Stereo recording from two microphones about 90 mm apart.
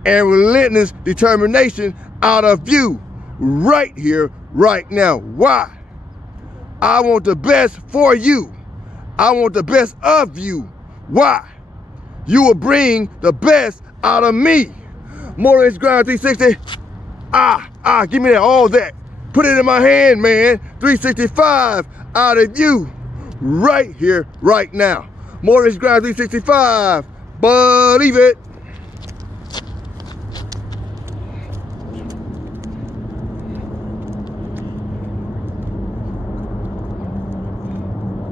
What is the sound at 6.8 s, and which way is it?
Speech, 10° right (ahead or behind).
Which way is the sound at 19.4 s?
10° right (ahead or behind).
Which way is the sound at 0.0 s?
10° right (ahead or behind).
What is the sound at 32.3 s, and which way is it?
Vehicle, 35° right (ahead or behind).